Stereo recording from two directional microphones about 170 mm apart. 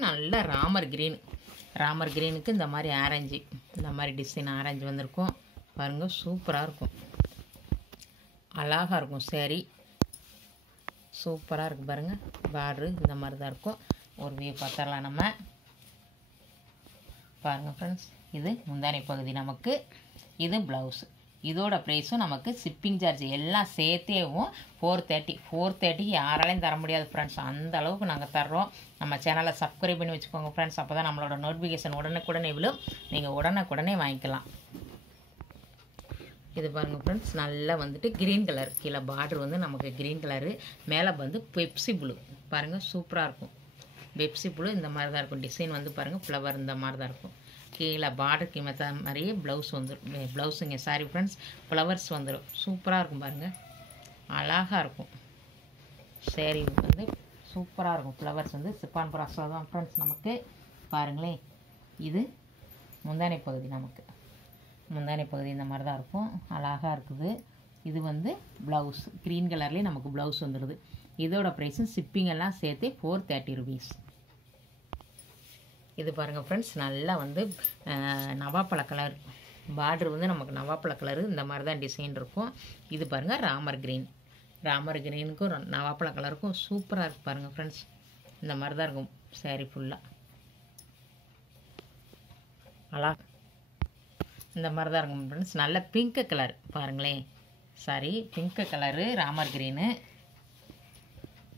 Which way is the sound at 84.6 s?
60° right (ahead or behind).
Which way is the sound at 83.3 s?
50° right (ahead or behind).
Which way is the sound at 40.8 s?
55° right (ahead or behind).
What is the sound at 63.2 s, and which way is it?
Speech, 50° right (ahead or behind).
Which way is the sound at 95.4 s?
50° right (ahead or behind).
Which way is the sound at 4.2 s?
40° right (ahead or behind).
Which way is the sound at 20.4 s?
10° right (ahead or behind).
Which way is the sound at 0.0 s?
30° right (ahead or behind).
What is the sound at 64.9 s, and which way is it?
Speech, 50° right (ahead or behind).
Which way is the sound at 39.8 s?
55° right (ahead or behind).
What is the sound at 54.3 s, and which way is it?
Speech, 60° right (ahead or behind).